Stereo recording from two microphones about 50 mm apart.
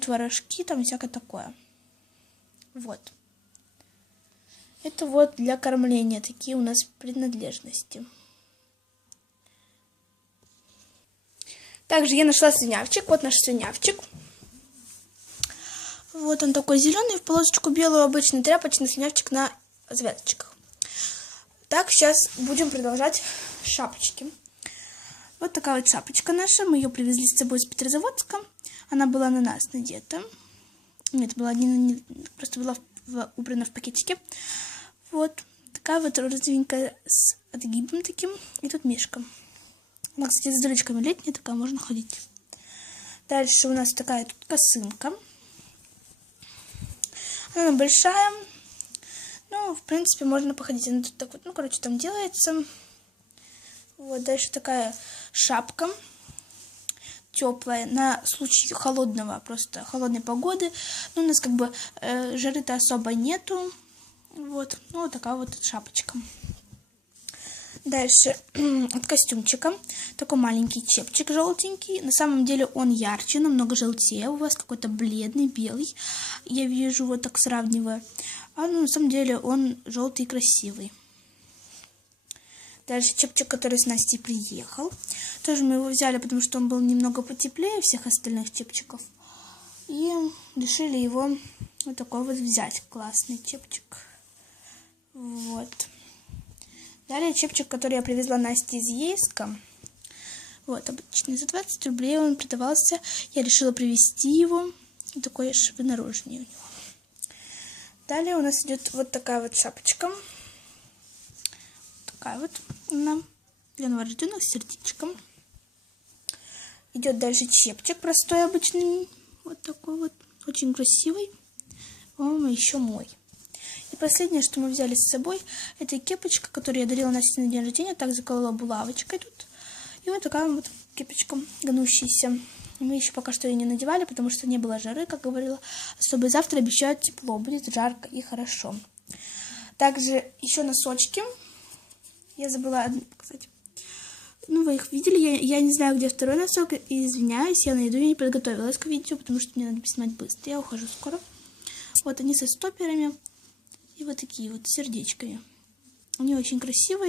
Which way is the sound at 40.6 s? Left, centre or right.
Left.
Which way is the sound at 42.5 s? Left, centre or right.
Left.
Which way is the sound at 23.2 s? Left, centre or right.
Left.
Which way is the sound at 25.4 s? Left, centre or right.
Left.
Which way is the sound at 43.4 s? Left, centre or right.
Left.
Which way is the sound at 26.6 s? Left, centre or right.
Centre.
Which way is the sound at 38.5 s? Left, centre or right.
Left.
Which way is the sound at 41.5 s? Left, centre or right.
Centre.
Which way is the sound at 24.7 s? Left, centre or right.
Left.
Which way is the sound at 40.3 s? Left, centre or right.
Left.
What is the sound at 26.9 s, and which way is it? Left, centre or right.
Speech, left.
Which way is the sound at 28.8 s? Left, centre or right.
Centre.